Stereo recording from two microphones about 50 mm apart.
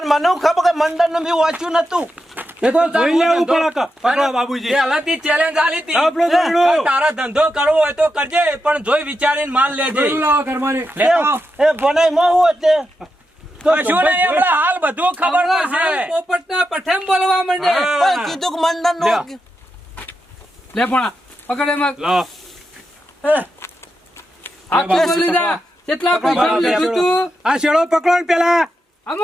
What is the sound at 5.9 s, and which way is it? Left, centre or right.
A man's voice, centre.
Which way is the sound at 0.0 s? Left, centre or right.
Centre.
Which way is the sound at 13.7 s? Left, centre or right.
Right.